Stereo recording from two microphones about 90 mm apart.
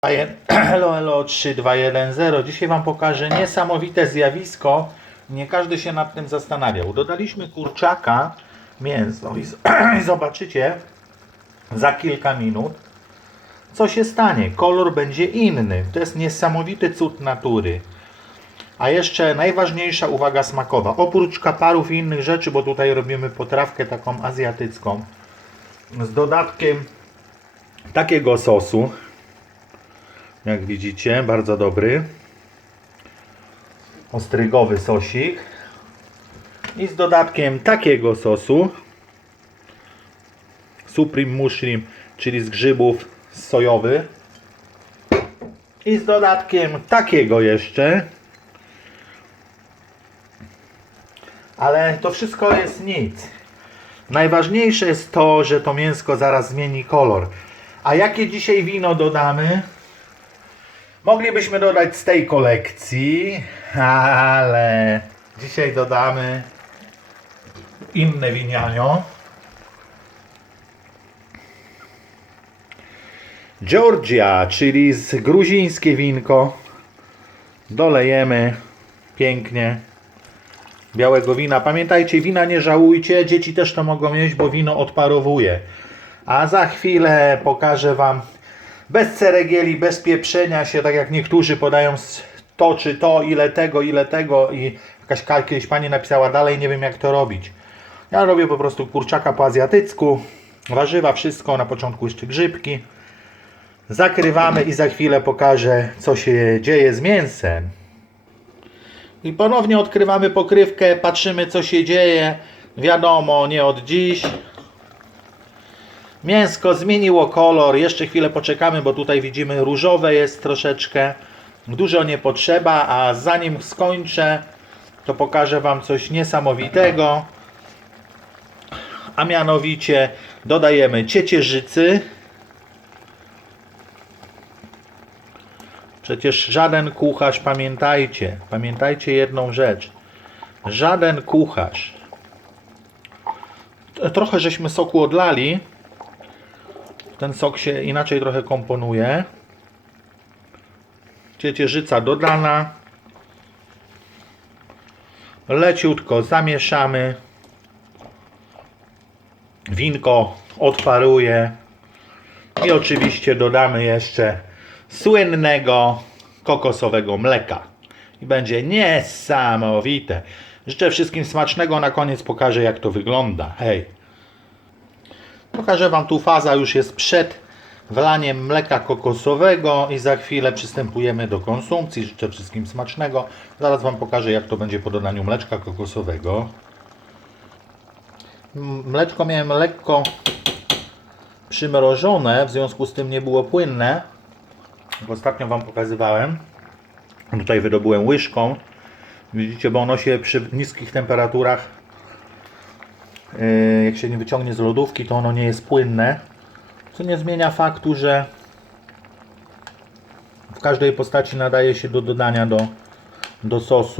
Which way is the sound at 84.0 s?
35° right (ahead or behind).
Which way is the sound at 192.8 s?
45° left (ahead or behind).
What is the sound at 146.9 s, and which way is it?
Speech, 20° right (ahead or behind).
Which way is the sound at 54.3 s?
Centre (ahead or behind).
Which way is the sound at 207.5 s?
35° left (ahead or behind).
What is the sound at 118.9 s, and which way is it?
Speech, 5° left (ahead or behind).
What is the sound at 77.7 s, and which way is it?
Speech, 25° right (ahead or behind).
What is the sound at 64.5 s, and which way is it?
Speech, 25° right (ahead or behind).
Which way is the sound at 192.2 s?
70° left (ahead or behind).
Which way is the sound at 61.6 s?
Centre (ahead or behind).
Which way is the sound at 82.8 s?
35° right (ahead or behind).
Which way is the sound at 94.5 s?
30° right (ahead or behind).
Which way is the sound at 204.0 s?
35° left (ahead or behind).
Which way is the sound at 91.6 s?
30° right (ahead or behind).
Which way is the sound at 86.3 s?
20° right (ahead or behind).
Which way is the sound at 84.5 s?
60° right (ahead or behind).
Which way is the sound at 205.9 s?
50° left (ahead or behind).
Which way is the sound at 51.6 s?
25° left (ahead or behind).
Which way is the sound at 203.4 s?
5° left (ahead or behind).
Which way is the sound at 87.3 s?
40° right (ahead or behind).